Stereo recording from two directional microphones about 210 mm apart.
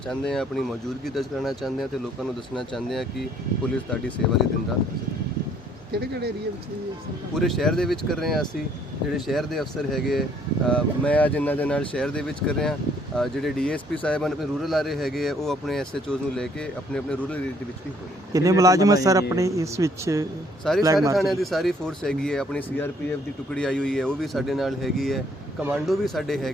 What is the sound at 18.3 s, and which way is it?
A man's voice, 15° right (ahead or behind).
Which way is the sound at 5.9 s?
50° right (ahead or behind).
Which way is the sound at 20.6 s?
Centre (ahead or behind).